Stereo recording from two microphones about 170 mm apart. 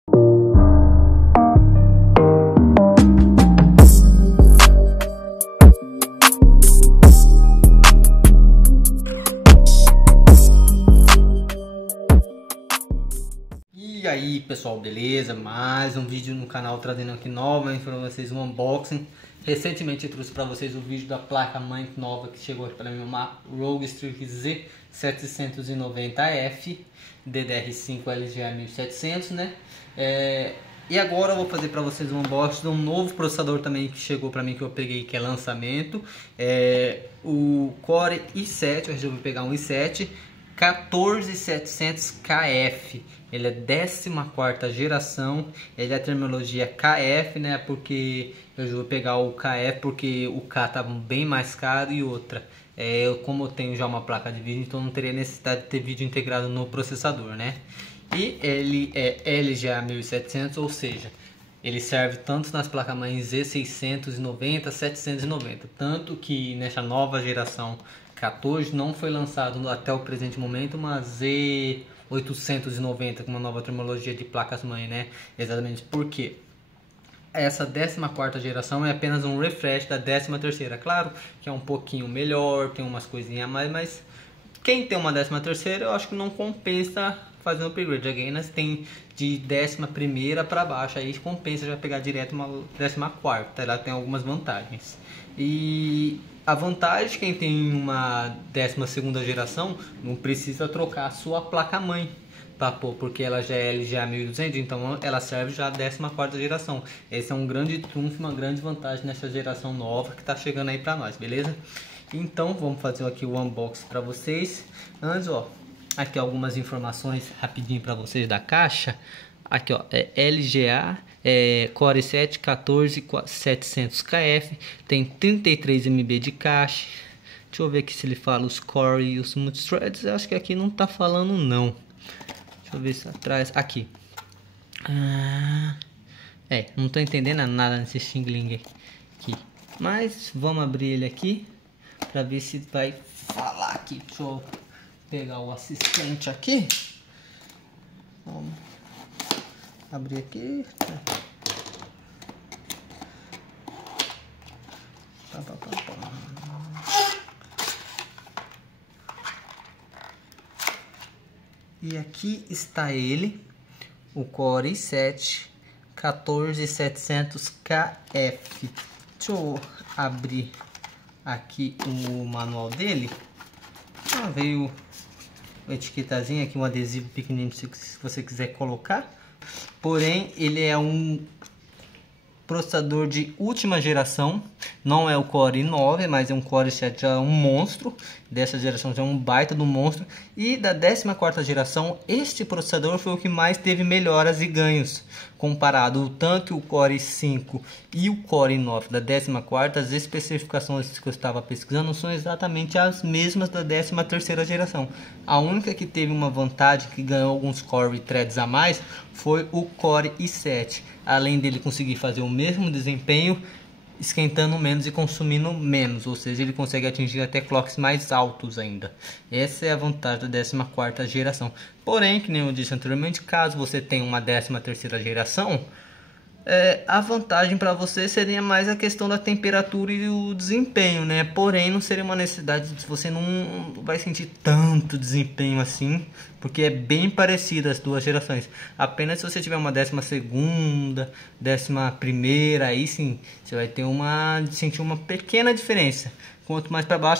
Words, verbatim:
E aí pessoal, beleza? Mais um vídeo no canal trazendo aqui novamente para vocês um unboxing. Recentemente eu trouxe para vocês o vídeo da placa mãe nova que chegou para mim, uma ROG Strix Z setecentos e noventa F D D R cinco L G A mil e setecentos, né? É, e agora eu vou fazer para vocês um unboxing de um novo processador também que chegou para mim, que eu peguei, que é lançamento. É, o Core i sete, eu resolvi pegar um i sete quatorze mil e setecentos K F. Ele é décima quarta geração, ele é a terminologia K F, né? Porque eu vou pegar o K F porque o K tá bem mais caro, e outra, é, como eu tenho já uma placa de vídeo, então não teria necessidade de ter vídeo integrado no processador, né? E ele é L G A mil e setecentos, ou seja, ele serve tanto nas placas-mães Z seiscentos e noventa, setecentos e noventa, tanto que nessa nova geração quatorze não foi lançado até o presente momento uma Z oitocentos e noventa com uma nova terminologia de placas-mãe, né? Exatamente porque essa décima quarta geração é apenas um refresh da décima terceira. Claro que é um pouquinho melhor, tem umas coisinhas a mais, mas quem tem uma décima terceira eu acho que não compensa fazer um upgrade. Alguém tem de décima primeira para baixo, aí compensa já pegar direto uma décima quarta. Ela tem algumas vantagens. E a vantagem, quem tem uma décima segunda geração não precisa trocar a sua placa-mãe, tá, pô, porque ela já é L G A mil e duzentos, então ela serve já a décima quarta geração. Esse é um grande trunfo, uma grande vantagem nessa geração nova que tá chegando aí pra nós, beleza? Então vamos fazer aqui o unboxing para vocês. Antes, ó, aqui algumas informações rapidinho para vocês da caixa. Aqui, ó, é L G A, é, Core i sete quatorze mil e setecentos K F, tem trinta e três megabytes de cache. Deixa eu ver aqui se ele fala os core e os multithreads. Acho que aqui não tá falando não. Deixa eu ver se atrás, aqui. Ah, é, não tô entendendo nada nesse xingling aqui. Mas vamos abrir ele aqui para ver se vai falar aqui. Deixa eu pegar o assistente aqui. Vamos abrir aqui. Pá, pá, pá, pá. E aqui está ele, o Core i sete quatorze mil e setecentos K F. Deixa eu abrir aqui o manual dele. Ah, veio uma etiquetazinha aqui, um adesivo pequenininho se você quiser colocar. Porém, ele é um processador de última geração. Não é o Core i nove, mas é um Core i sete, já é um monstro. Dessa geração já é um baita do monstro. E da décima quarta geração, este processador foi o que mais teve melhoras e ganhos. Comparado tanto o Core i cinco e o Core i nove da décima quarta, as especificações que eu estava pesquisando são exatamente as mesmas da décima terceira geração. A única que teve uma vantagem, que ganhou alguns core threads a mais, foi o Core i sete. Além dele conseguir fazer o mesmo desempenho, esquentando menos e consumindo menos, ou seja, ele consegue atingir até clocks mais altos ainda. Essa é a vantagem da décima quarta geração. Porém, que nem eu disse anteriormente, caso você tenha uma décima terceira geração, é, a vantagem para você seria mais a questão da temperatura e o desempenho, né? Porém, não seria uma necessidade, você não vai sentir tanto desempenho assim, porque é bem parecida as duas gerações. Apenas se você tiver uma décima segunda, décima primeira, aí sim você vai ter uma sentir uma pequena diferença. Quanto mais para baixo,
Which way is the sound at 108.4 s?
20° left (ahead or behind).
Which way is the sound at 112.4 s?
5° left (ahead or behind).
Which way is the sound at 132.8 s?
70° right (ahead or behind).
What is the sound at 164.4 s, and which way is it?
Speech, 20° left (ahead or behind).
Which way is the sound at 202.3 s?
30° left (ahead or behind).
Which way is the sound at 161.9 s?
5° left (ahead or behind).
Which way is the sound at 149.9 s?
15° left (ahead or behind).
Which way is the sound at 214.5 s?
20° left (ahead or behind).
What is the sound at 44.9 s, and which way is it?
Speech, 10° left (ahead or behind).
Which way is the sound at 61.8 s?
Centre (ahead or behind).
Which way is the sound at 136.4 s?
75° right (ahead or behind).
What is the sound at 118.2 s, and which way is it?
Speech, 70° right (ahead or behind).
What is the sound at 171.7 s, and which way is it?
Speech, 5° left (ahead or behind).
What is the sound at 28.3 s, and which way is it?
Speech, 25° left (ahead or behind).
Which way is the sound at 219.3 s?
20° left (ahead or behind).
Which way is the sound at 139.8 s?
60° right (ahead or behind).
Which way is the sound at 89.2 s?
20° right (ahead or behind).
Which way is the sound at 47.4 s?
20° left (ahead or behind).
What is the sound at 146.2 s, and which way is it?
Speech, 35° left (ahead or behind).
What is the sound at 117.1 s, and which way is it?
Speech, 40° right (ahead or behind).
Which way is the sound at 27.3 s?
10° left (ahead or behind).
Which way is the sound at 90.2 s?
Centre (ahead or behind).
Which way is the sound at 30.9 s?
10° left (ahead or behind).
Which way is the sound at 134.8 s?
90° right.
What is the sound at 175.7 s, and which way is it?
Speech, 5° left (ahead or behind).